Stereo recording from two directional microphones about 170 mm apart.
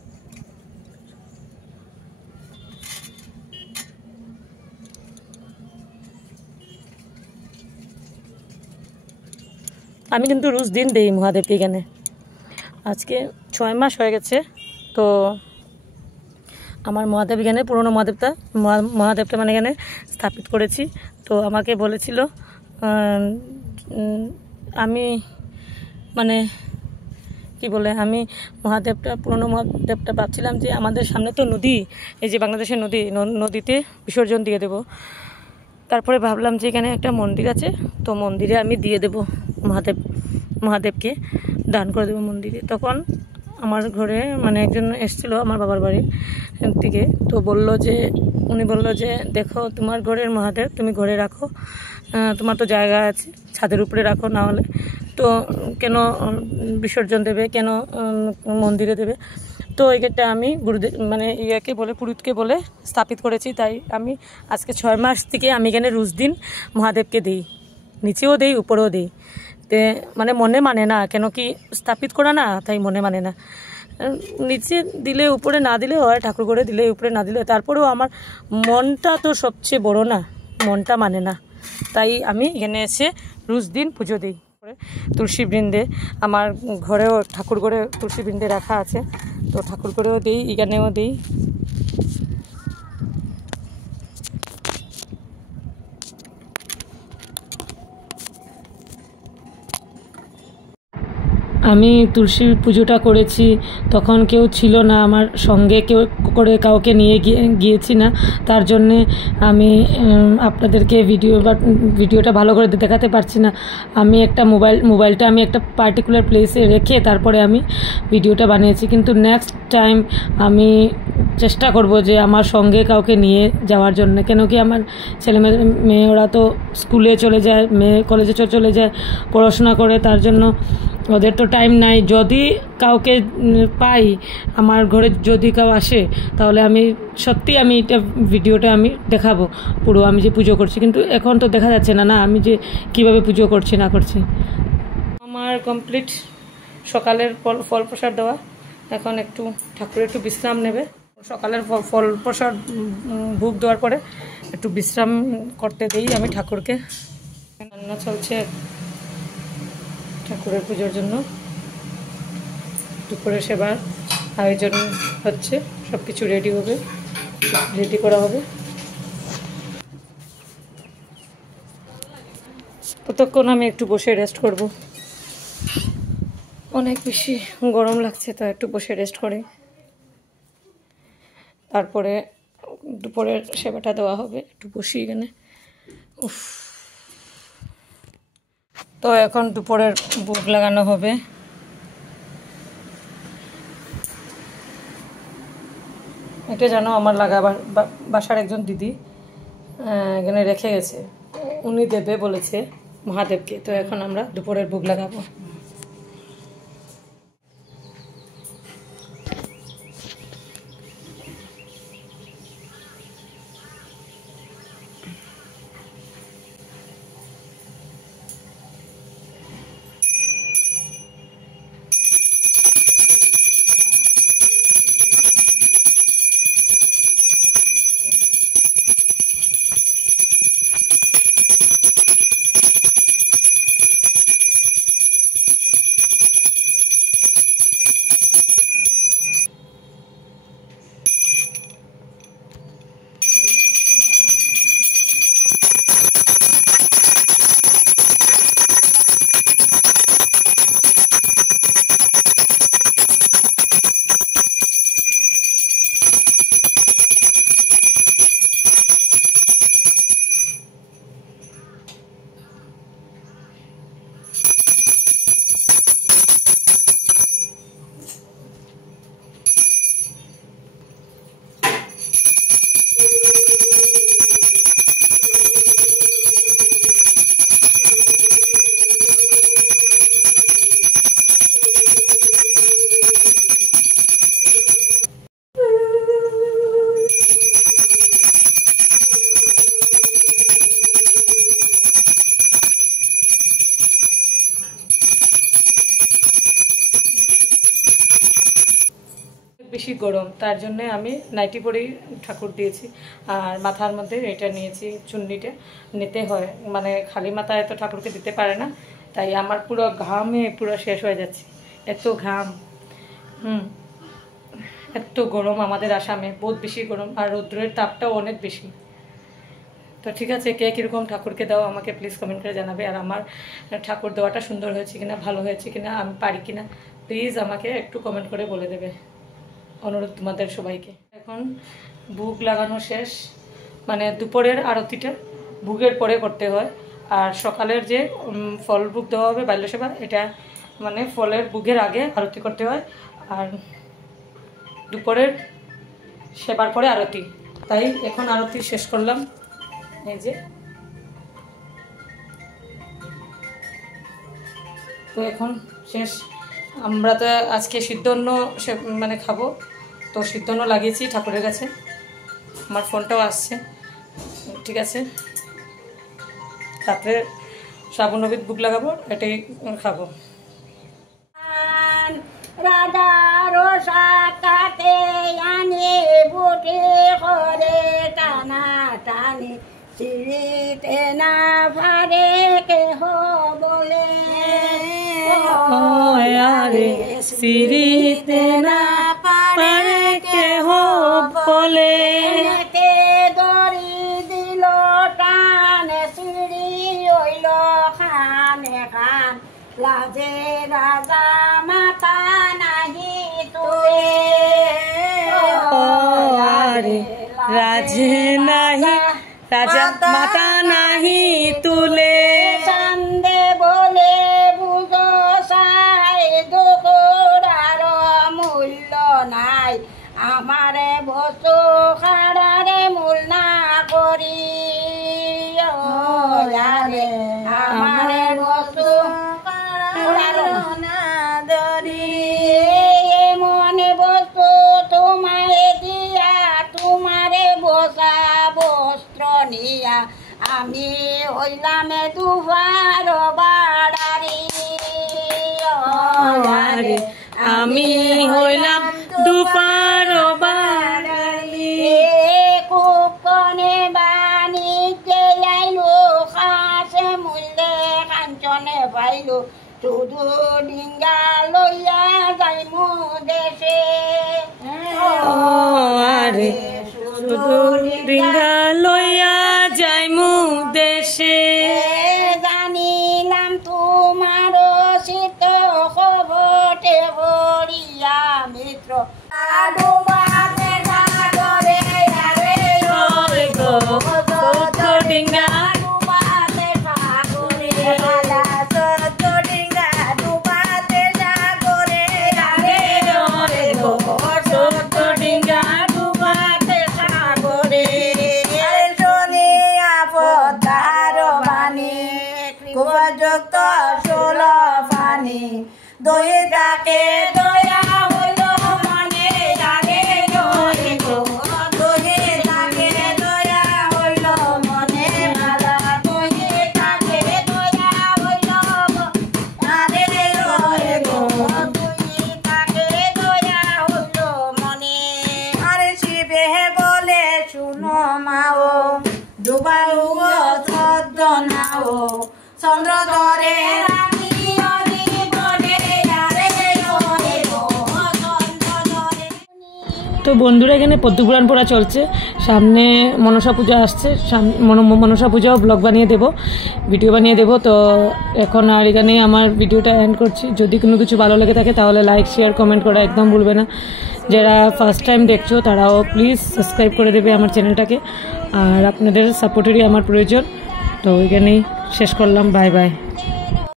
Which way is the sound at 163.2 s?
Centre (ahead or behind).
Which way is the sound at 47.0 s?
20° right (ahead or behind).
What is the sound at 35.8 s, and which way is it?
Speech, 5° right (ahead or behind).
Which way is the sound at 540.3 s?
40° left (ahead or behind).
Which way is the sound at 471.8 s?
50° right (ahead or behind).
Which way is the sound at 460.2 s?
50° right (ahead or behind).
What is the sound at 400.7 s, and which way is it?
Female singing, 30° right (ahead or behind).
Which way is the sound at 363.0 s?
Centre (ahead or behind).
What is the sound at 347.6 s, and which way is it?
Speech, 20° left (ahead or behind).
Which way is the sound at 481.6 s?
5° left (ahead or behind).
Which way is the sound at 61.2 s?
10° right (ahead or behind).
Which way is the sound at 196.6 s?
Centre (ahead or behind).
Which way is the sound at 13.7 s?
5° right (ahead or behind).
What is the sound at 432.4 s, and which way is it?
Female singing, 55° right (ahead or behind).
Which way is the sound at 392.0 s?
50° right (ahead or behind).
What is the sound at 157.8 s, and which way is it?
Speech, centre (ahead or behind).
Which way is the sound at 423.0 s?
55° right (ahead or behind).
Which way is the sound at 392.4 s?
50° right (ahead or behind).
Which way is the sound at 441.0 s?
25° right (ahead or behind).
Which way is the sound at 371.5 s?
40° right (ahead or behind).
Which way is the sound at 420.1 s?
45° right (ahead or behind).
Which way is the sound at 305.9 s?
Centre (ahead or behind).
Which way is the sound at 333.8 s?
5° left (ahead or behind).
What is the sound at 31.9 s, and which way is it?
Speech, 5° right (ahead or behind).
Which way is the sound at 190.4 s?
5° right (ahead or behind).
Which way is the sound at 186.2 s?
Centre (ahead or behind).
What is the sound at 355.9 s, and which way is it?
Speech, 45° left (ahead or behind).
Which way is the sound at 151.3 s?
5° left (ahead or behind).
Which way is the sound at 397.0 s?
40° right (ahead or behind).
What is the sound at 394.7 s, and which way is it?
Female singing, 40° right (ahead or behind).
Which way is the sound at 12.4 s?
10° right (ahead or behind).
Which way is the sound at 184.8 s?
15° right (ahead or behind).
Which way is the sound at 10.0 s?
10° right (ahead or behind).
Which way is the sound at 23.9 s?
20° right (ahead or behind).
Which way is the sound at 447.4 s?
Centre (ahead or behind).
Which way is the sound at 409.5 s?
15° right (ahead or behind).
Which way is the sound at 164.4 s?
Centre (ahead or behind).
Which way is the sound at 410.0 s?
15° right (ahead or behind).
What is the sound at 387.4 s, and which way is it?
Music, 25° right (ahead or behind).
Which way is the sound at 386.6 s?
30° right (ahead or behind).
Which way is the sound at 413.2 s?
45° right (ahead or behind).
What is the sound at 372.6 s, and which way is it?
Child singing, 35° right (ahead or behind).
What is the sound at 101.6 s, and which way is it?
Speech, 40° left (ahead or behind).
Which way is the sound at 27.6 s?
20° right (ahead or behind).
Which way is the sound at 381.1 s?
70° right (ahead or behind).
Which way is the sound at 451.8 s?
55° right (ahead or behind).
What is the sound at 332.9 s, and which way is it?
Speech, 25° left (ahead or behind).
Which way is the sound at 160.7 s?
5° left (ahead or behind).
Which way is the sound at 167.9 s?
15° left (ahead or behind).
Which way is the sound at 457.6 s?
50° right (ahead or behind).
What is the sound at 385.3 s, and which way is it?
Music, 35° right (ahead or behind).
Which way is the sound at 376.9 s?
25° right (ahead or behind).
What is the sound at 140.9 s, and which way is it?
Speech, 45° left (ahead or behind).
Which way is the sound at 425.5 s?
50° right (ahead or behind).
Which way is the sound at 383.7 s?
90° right.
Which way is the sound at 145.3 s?
5° right (ahead or behind).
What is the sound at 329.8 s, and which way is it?
A woman's voice, centre (ahead or behind).